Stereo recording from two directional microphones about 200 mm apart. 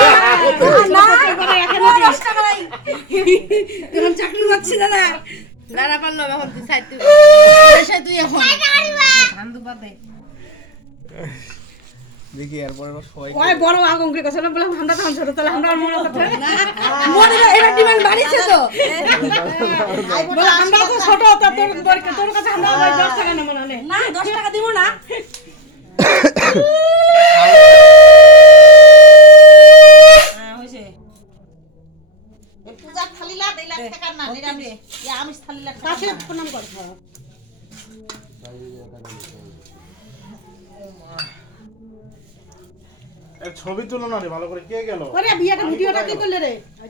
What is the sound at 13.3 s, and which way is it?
Speech, 60° left (ahead or behind).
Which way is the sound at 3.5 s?
45° left (ahead or behind).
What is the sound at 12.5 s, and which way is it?
Speech, 25° left (ahead or behind).